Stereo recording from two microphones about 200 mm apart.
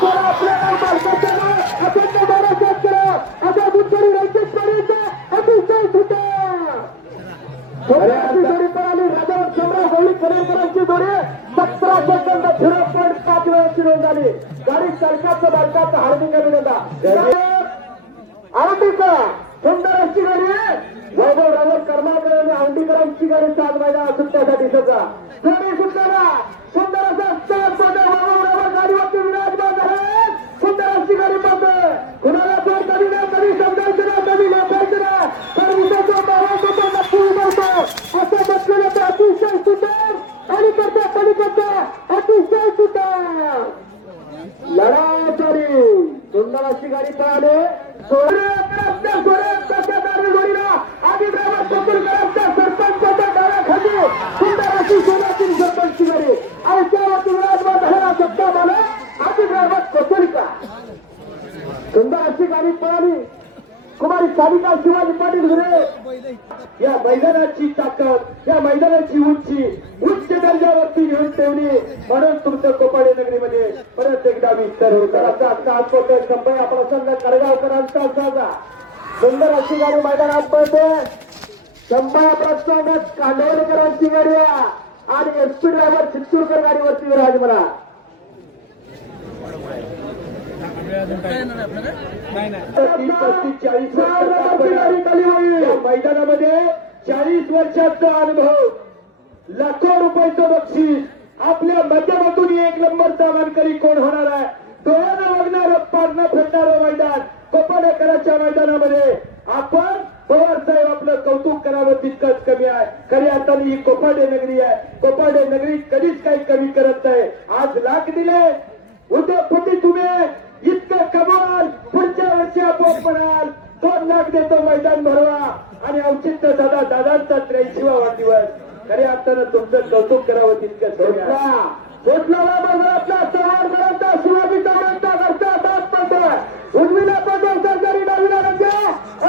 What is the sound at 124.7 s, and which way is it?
A man's voice, 55° right (ahead or behind).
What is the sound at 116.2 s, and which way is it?
A man's voice, 55° right (ahead or behind).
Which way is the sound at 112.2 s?
55° right (ahead or behind).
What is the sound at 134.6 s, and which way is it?
Wind instrument, 55° right (ahead or behind).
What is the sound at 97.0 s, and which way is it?
Speech, 55° right (ahead or behind).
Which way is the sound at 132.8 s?
55° right (ahead or behind).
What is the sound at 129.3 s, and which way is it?
A man's voice, 55° right (ahead or behind).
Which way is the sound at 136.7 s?
55° right (ahead or behind).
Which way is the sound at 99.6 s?
55° right (ahead or behind).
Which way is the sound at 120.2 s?
55° right (ahead or behind).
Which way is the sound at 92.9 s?
55° right (ahead or behind).